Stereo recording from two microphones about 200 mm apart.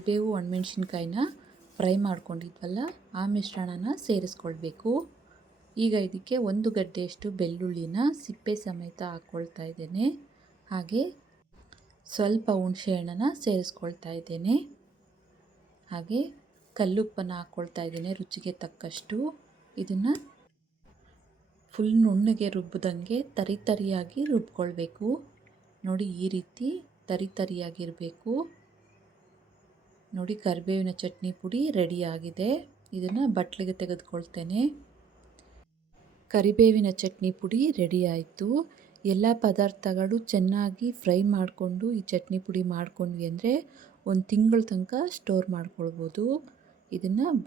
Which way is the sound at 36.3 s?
45° right (ahead or behind).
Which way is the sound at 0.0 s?
25° right (ahead or behind).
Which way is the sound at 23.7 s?
30° right (ahead or behind).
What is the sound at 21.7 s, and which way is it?
A woman's voice, 30° right (ahead or behind).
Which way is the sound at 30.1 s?
25° right (ahead or behind).